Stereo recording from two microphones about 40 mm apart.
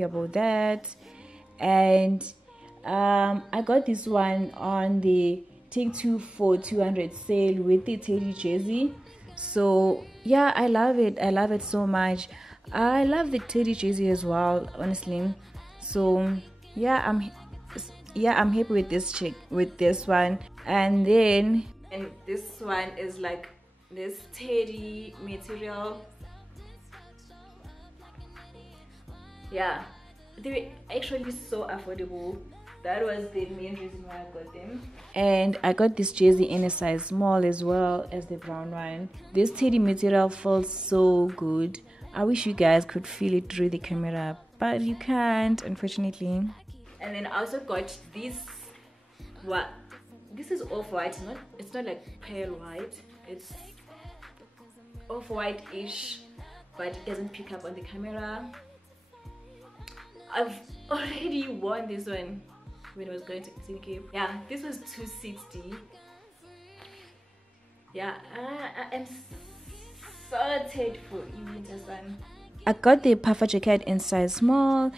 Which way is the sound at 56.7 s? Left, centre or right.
Centre.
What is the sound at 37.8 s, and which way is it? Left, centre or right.
A woman's voice, right.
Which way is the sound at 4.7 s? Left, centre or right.
Right.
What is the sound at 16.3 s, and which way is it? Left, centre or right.
A woman's voice, centre.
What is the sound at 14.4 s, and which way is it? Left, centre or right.
Speech, centre.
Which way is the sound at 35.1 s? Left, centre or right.
Centre.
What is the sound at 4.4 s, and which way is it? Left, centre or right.
Speech, centre.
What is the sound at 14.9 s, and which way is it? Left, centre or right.
Speech, right.